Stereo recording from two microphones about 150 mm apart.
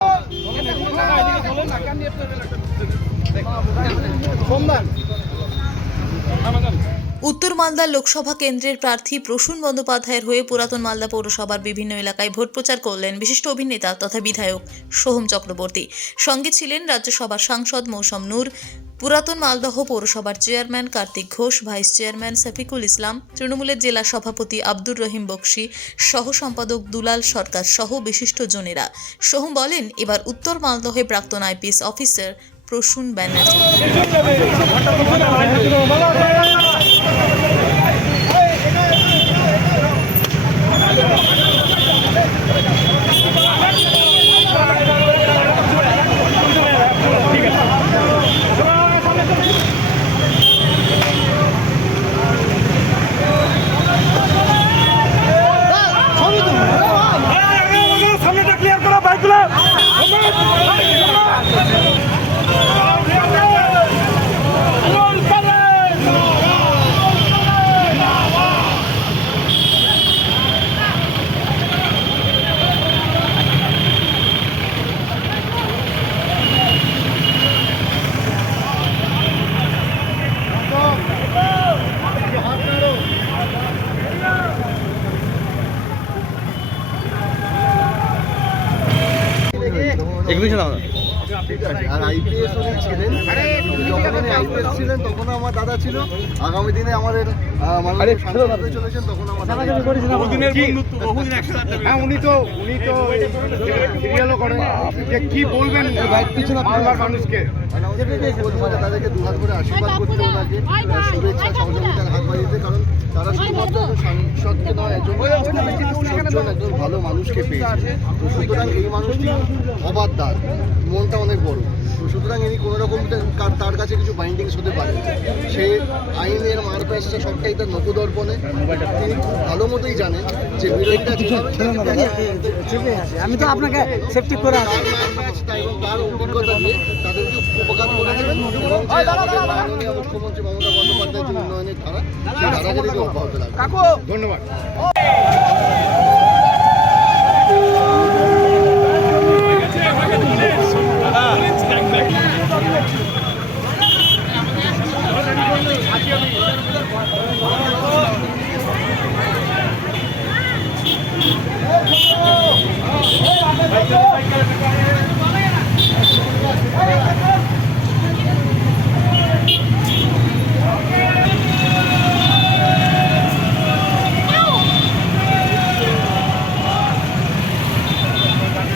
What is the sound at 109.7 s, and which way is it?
Speech, 65° right (ahead or behind).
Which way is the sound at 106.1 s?
25° right (ahead or behind).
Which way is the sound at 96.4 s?
10° right (ahead or behind).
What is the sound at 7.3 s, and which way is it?
Speech, 15° left (ahead or behind).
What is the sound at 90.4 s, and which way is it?
Speech, 15° right (ahead or behind).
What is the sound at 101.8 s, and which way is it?
Speech, 60° right (ahead or behind).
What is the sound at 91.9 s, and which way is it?
Speech, 10° right (ahead or behind).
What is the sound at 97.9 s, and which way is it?
Speech, 20° left (ahead or behind).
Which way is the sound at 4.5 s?
60° left (ahead or behind).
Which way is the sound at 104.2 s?
65° right (ahead or behind).